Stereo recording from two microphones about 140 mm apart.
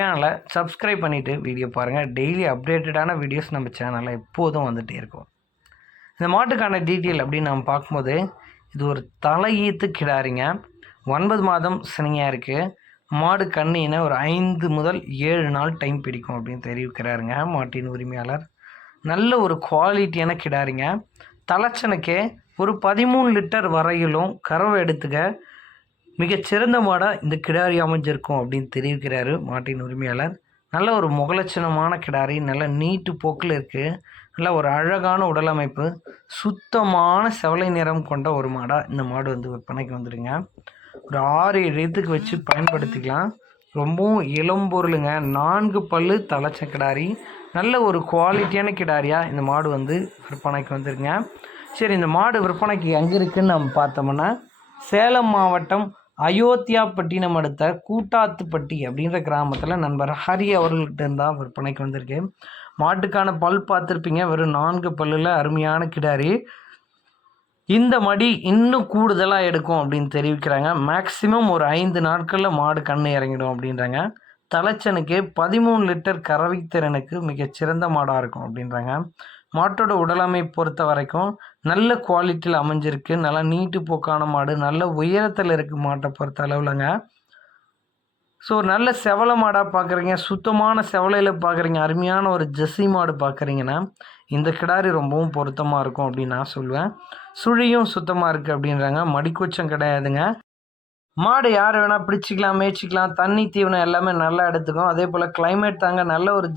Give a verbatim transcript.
சேனலை சப்ஸ்கிரைப் பண்ணிவிட்டு வீடியோ பாருங்கள். டெய்லி அப்டேட்டடான வீடியோஸ் நம்ம சேனலில் எப்போதும் வந்துகிட்டே இருக்கும். இந்த மாட்டுக்கான டீட்டெயில் அப்படின்னு நம்ம பார்க்கும்போது இது ஒரு தலையீத்து கிடாரிங்க. ஒன்பது மாதம் சினையாக இருக்குது. மாடு கண்ணின ஒரு ஐந்து முதல் ஏழு நாள் டைம் பிடிக்கும் அப்படின்னு தெரிவிக்கிறாருங்க மாட்டின் உரிமையாளர். நல்ல ஒரு குவாலிட்டியான கிடாரிங்க. தலைச்சனுக்கே ஒரு பதிமூணு லிட்டர் வரையிலும் கறவை எடுத்துக்க மிகச்சிறந்த மாடாக இந்த கிடாரி அமைஞ்சிருக்கும் அப்படின்னு தெரிவிக்கிறாரு மாட்டின் உரிமையாளர். நல்ல ஒரு முகலட்சணமான கிடாரி, நல்ல நீட்டு போக்கில் இருக்குது. நல்ல ஒரு அழகான உடலமைப்பு, சுத்தமான செவலை நிறம் கொண்ட ஒரு மாடாக இந்த மாடு வந்து விற்பனைக்கு வந்துடுங்க. ஒரு ஆறு இடத்துக்கு வச்சு பயன்படுத்திக்கலாம். ரொம்பவும் இளம்பொருளுங்க. நான்கு பல்லு தலைச்ச கிடாரி, நல்ல ஒரு குவாலிட்டியான கிடாரியாக இந்த மாடு வந்து விற்பனைக்கு வந்துடுங்க. சரி, இந்த மாடு விற்பனைக்கு எங்கே இருக்குதுன்னு நம்ம பார்த்தோம்னா சேலம் மாவட்டம் அயோத்தியாப்பட்டினம் அடுத்த கூட்டாத்துப்பட்டி அப்படின்ற கிராமத்தில் நண்பர் ஹரி அவர்கள்ட்ட இருந்தால் விற்பனைக்கு வந்திருக்கு. மாட்டுக்கான பல் பார்த்துருப்பீங்க, வெறும் நான்கு பல்லில் அருமையான கிடாரி. இந்த மடி இன்னும் கூடுதலாக எடுக்கும் அப்படின்னு தெரிவிக்கிறாங்க. மேக்சிமம் ஒரு ஐந்து நாட்களில் மாடு கண்ணு இறங்கிடும் அப்படின்றாங்க. தலைச்சனுக்கு பதிமூணு லிட்டர் கறவை திறனுக்கு மிகச்சிறந்த மாடாக இருக்கும் அப்படின்றாங்க. மாட்டோட உடலமை பொறுத்த வரைக்கும் நல்ல குவாலிட்டியில் அமைஞ்சிருக்கு. நல்லா நீட்டு போக்கான மாடு, நல்ல உயரத்தில் இருக்குது மாட்டை பொறுத்த அளவுலங்க. ஸோ நல்ல செவலை மாடாக பார்க்குறீங்க, சுத்தமான செவலையில் பார்க்குறீங்க, அருமையான ஒரு ஜெர்சி மாடு பார்க்குறீங்கன்னா இந்த கிடாரி ரொம்பவும் பொருத்தமாக இருக்கும் அப்படின்னு நான் சொல்லுவேன். சுழியும் சுத்தமாக இருக்குது அப்படின்றாங்க. மடிக்கூச்சம் கிடையாதுங்க. மாடு யார் வேணால் பிடிச்சிக்கலாம், மேய்ச்சிக்கலாம். தண்ணி தீவனம் எல்லாமே நல்லா எடுத்துக்கும். அதே போல் கிளைமேட் தாங்க நல்ல ஒரு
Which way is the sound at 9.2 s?
5° right (ahead or behind).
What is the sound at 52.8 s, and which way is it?
A man's voice, 25° left (ahead or behind).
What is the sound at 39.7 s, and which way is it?
Speech, 15° left (ahead or behind).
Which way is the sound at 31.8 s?
Centre (ahead or behind).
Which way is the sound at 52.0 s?
5° right (ahead or behind).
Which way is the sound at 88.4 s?
Centre (ahead or behind).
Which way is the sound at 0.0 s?
10° right (ahead or behind).